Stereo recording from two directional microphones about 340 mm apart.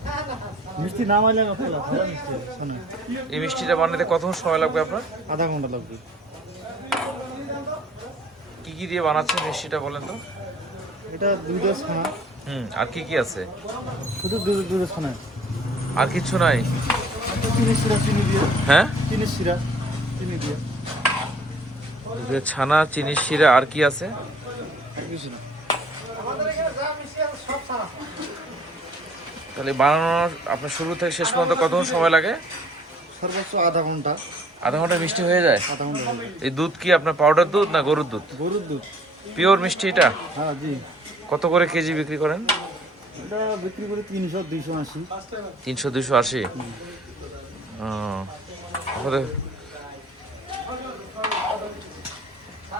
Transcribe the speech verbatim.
মিষ্টি নামাইলে না খেলা ভালো মিষ্টি শোনো এই মিষ্টিটা বানাতে কতক্ষণ সময় লাগবে আপনার? আধা ঘন্টা লাগবে। কি কি দিয়ে বানাচ্ছেন মিষ্টিটা বলেন তো? এটা দুধের ছানা। হুম, আর কি কি আছে? শুধু দুধ দুধের ছানা, আর কিছু নাই? চিনি শিরা, চিনি দিয়ে। হ্যাঁ, চিনি শিরা, চিনি দিয়ে। দুধের ছানা, চিনি শিরা, আর কি আছে? কিছু না। তাহলে বানানোর আপনার শুরু থেকে শেষ পর্যন্ত কতক্ষণ সময় লাগে? সর্বোচ্চ আধা ঘন্টা। আধা ঘন্টা মিষ্টি হয়ে যায়? আধা ঘন্টা। এই দুধ কি আপনার পাউডার দুধ না গরুর দুধ? গরুর দুধ। পিওর মিষ্টি এটা? হ্যাঁ জি। কত করে কেজি বিক্রি করেন? এটা বিক্রি করি তিনশো দুইশো আশি। তিনশো দুইশো আশি। ও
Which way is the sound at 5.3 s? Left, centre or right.
Right.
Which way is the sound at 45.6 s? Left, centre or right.
Centre.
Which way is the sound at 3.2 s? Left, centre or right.
Centre.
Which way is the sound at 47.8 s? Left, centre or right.
Centre.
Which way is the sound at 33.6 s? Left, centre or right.
Right.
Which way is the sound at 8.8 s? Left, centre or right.
Centre.